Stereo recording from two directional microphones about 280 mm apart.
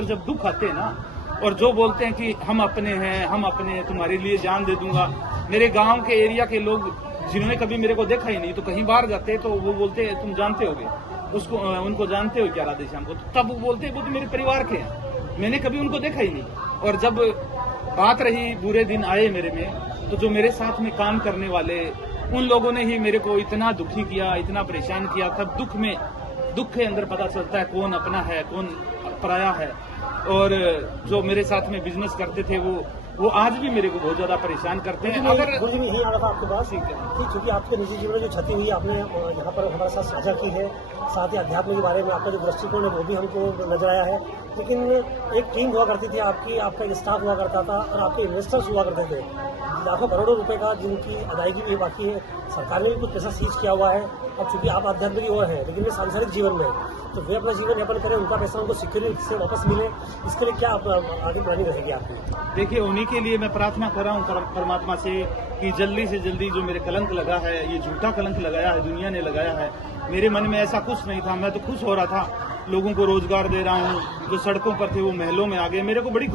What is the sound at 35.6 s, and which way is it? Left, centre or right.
Speech, centre.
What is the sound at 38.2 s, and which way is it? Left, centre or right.
Speech, centre.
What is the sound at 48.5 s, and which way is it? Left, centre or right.
Speech, centre.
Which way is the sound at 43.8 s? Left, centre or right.
Centre.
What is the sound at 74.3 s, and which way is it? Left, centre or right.
A man's voice, centre.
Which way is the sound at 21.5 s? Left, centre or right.
Centre.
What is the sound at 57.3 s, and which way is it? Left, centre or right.
Speech, centre.